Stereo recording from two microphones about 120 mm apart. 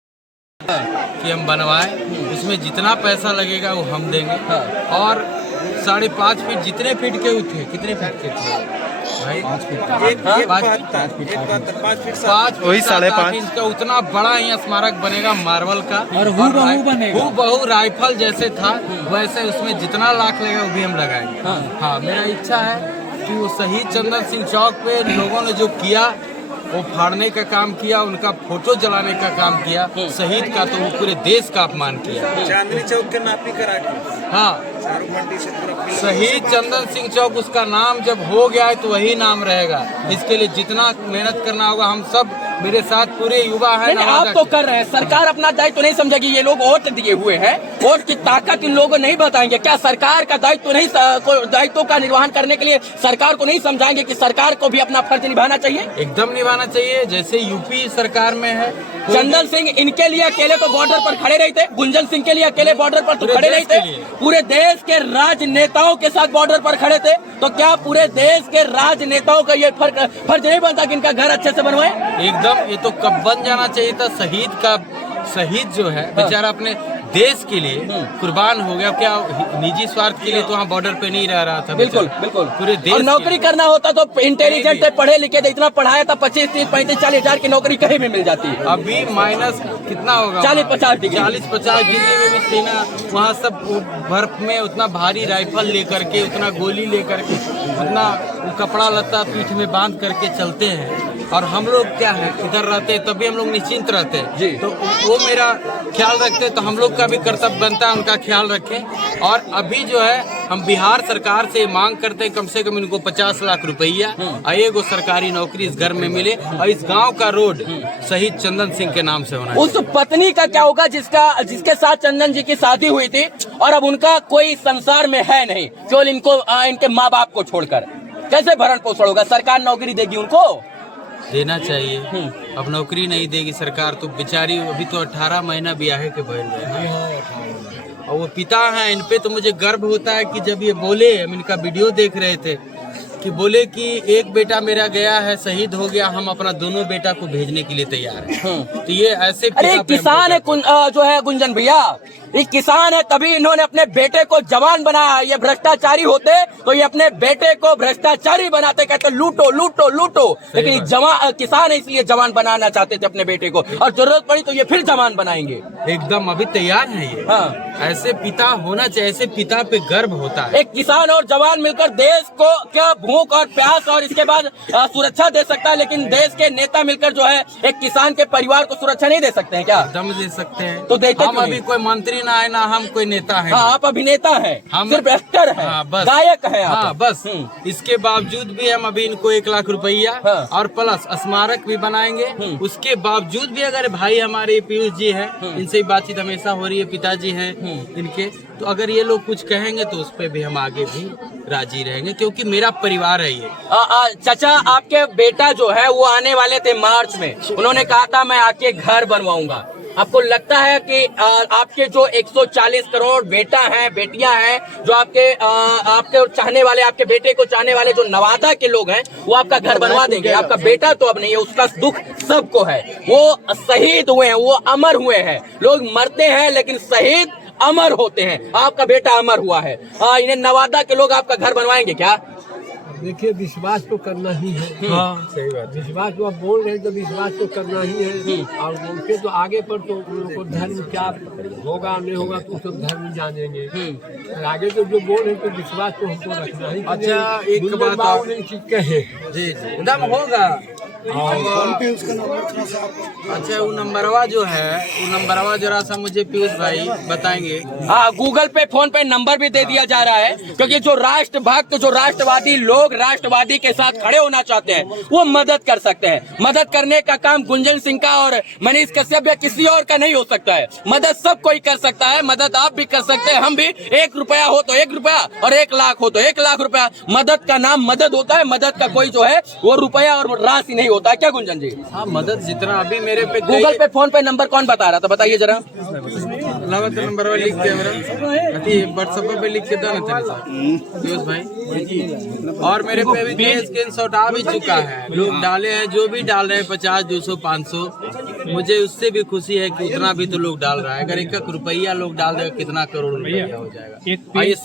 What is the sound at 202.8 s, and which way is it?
A man's voice, centre (ahead or behind).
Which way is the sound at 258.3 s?
30° right (ahead or behind).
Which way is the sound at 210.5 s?
25° right (ahead or behind).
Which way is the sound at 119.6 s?
30° right (ahead or behind).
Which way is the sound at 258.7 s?
50° right (ahead or behind).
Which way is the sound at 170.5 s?
30° right (ahead or behind).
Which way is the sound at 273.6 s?
60° right (ahead or behind).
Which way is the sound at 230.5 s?
20° right (ahead or behind).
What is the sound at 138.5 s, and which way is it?
A man's voice, 5° left (ahead or behind).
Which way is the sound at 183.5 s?
40° right (ahead or behind).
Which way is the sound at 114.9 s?
5° left (ahead or behind).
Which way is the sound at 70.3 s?
40° right (ahead or behind).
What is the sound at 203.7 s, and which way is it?
Speech, 15° right (ahead or behind).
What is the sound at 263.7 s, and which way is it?
A man's voice, 55° right (ahead or behind).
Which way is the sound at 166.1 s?
10° right (ahead or behind).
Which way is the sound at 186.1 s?
25° right (ahead or behind).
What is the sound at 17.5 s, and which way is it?
A man's voice, 5° left (ahead or behind).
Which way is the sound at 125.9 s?
15° right (ahead or behind).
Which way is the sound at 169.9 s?
5° right (ahead or behind).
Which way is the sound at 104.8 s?
60° left (ahead or behind).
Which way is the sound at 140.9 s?
Centre (ahead or behind).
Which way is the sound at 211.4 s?
35° right (ahead or behind).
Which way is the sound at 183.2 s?
20° right (ahead or behind).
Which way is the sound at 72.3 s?
5° right (ahead or behind).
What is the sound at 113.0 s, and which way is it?
A man's voice, 5° left (ahead or behind).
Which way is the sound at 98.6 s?
10° right (ahead or behind).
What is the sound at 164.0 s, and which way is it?
A man's voice, 35° right (ahead or behind).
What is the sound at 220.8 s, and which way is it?
A man's voice, 25° left (ahead or behind).